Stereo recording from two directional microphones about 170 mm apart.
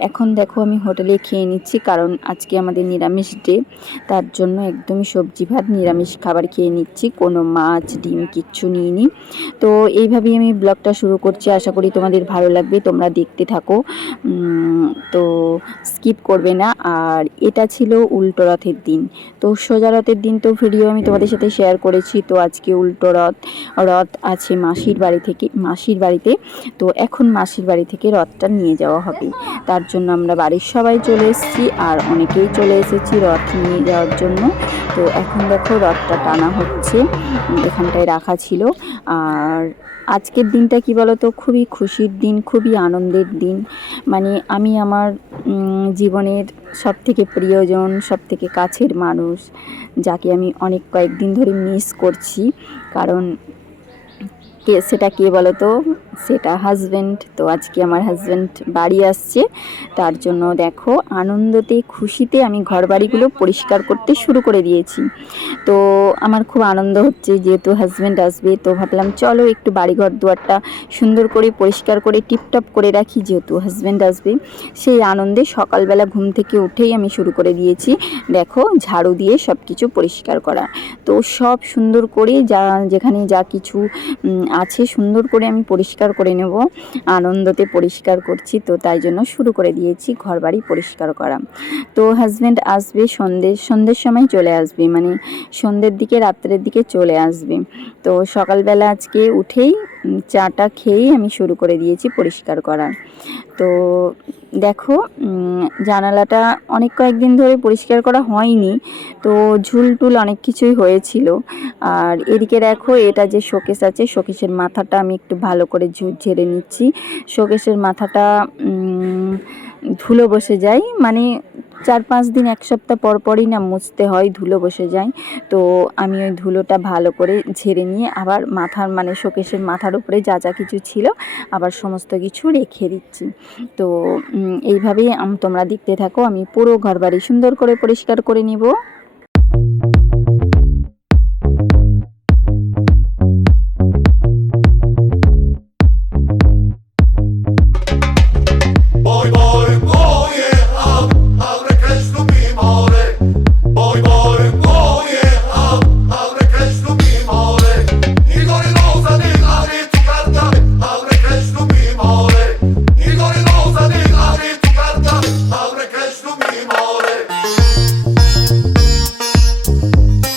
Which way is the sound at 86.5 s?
5° left (ahead or behind).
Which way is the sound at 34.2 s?
15° left (ahead or behind).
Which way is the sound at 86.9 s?
20° left (ahead or behind).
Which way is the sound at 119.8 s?
10° left (ahead or behind).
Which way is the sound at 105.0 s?
5° left (ahead or behind).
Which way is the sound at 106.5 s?
15° left (ahead or behind).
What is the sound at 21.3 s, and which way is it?
Speech, 20° left (ahead or behind).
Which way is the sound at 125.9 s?
15° left (ahead or behind).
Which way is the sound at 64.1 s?
20° left (ahead or behind).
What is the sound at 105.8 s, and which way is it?
Speech, 20° left (ahead or behind).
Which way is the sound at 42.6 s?
20° left (ahead or behind).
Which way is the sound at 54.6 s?
20° left (ahead or behind).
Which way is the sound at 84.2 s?
10° left (ahead or behind).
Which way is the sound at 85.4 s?
20° left (ahead or behind).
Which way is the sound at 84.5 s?
20° left (ahead or behind).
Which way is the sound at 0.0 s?
20° left (ahead or behind).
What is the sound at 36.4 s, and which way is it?
Speech, 20° left (ahead or behind).